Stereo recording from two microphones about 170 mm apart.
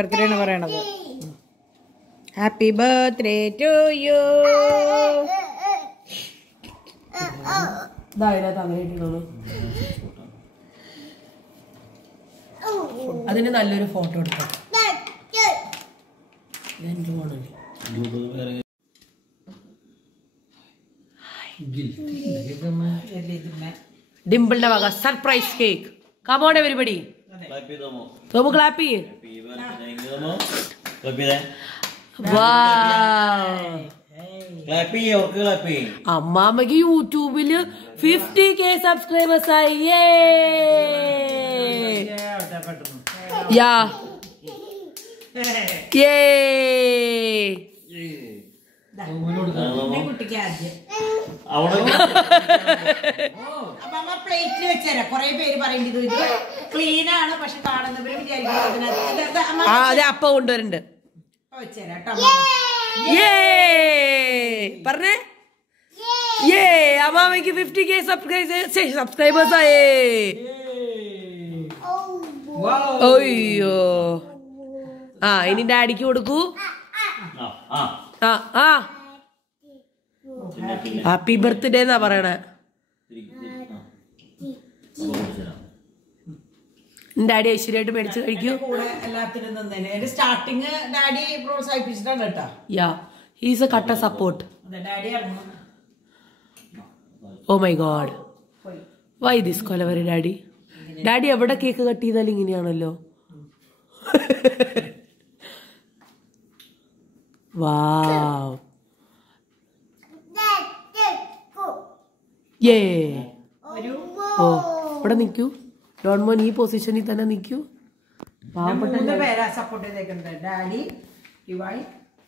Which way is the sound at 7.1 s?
15° right (ahead or behind).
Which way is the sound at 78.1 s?
10° left (ahead or behind).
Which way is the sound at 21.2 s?
10° left (ahead or behind).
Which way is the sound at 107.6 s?
15° left (ahead or behind).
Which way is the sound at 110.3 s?
20° left (ahead or behind).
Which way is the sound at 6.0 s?
65° right (ahead or behind).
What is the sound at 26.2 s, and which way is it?
Speech, 10° right (ahead or behind).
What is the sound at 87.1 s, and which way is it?
Speech, 15° left (ahead or behind).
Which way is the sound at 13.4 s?
90° right.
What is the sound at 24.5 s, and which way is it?
Speech, 10° left (ahead or behind).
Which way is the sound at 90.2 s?
20° right (ahead or behind).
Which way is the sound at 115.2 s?
20° left (ahead or behind).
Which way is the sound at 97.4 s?
5° left (ahead or behind).